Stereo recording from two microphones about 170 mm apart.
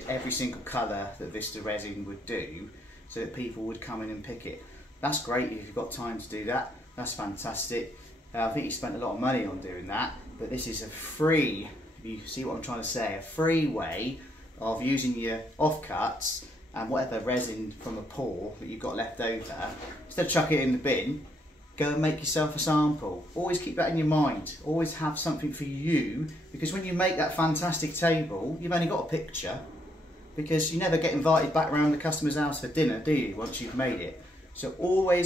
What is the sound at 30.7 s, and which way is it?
Speech, 10° left (ahead or behind).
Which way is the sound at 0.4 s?
10° left (ahead or behind).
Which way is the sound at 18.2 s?
20° left (ahead or behind).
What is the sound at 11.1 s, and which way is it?
Speech, 10° left (ahead or behind).